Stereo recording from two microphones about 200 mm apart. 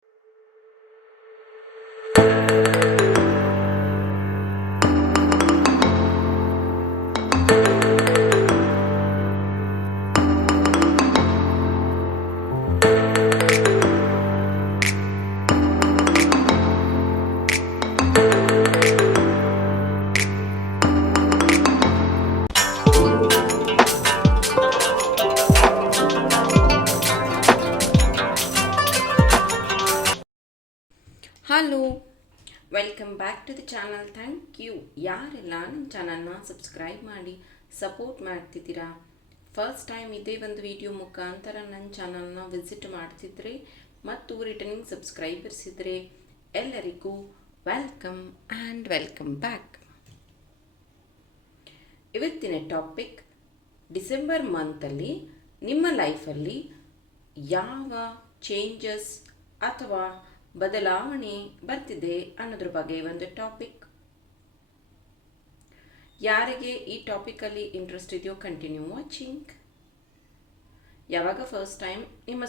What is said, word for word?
Hello, welcome back to the channel. Thank you ಯಾರೆಲ್ಲ ನಮ್ಮ ಚಾನಲ್ನ ಸಬ್ಸ್ಕ್ರೈಬ್ ಮಾಡಿ ಸಪೋರ್ಟ್ ಮಾಡ್ತಿದ್ದೀರಾ. ಫಸ್ಟ್ ಟೈಮ್ ಇದೇ ಒಂದು ವಿಡಿಯೋ ಮುಖಾಂತರ ನನ್ನ ಚಾನಲ್ನ ವಿಸಿಟ್ ಮಾಡ್ತಿದ್ರೆ ಮತ್ತು ರಿಟರ್ನಿಂಗ್ ಸಬ್ಸ್ಕ್ರೈಬರ್ಸ್ ಇದ್ದರೆ ಎಲ್ಲರಿಗೂ ವೆಲ್ಕಮ್ ಆ್ಯಂಡ್ ವೆಲ್ಕಮ್ ಬ್ಯಾಕ್. ಇವತ್ತಿನ ಟಾಪಿಕ್, ಡಿಸೆಂಬರ್ ಮಂತಲ್ಲಿ ನಿಮ್ಮ ಲೈಫಲ್ಲಿ ಯಾವ ಚೇಂಜಸ್ ಅಥವಾ ಬದಲಾವಣೆ ಬರ್ತಿದೆ ಅನ್ನೋದ್ರ ಬಗ್ಗೆ ಒಂದು ಟಾಪಿಕ್. ಯಾರಿಗೆ ಈ ಟಾಪಿಕಲ್ಲಿ ಇಂಟ್ರೆಸ್ಟ್ ಇದೆಯೋ ಕಂಟಿನ್ಯೂ ವಾಚಿಂಗ್. ಯಾವಾಗ ಫಸ್ಟ್ ಟೈಮ್ ನಿಮ್ಮ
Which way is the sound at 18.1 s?
Centre (ahead or behind).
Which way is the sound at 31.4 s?
45° left (ahead or behind).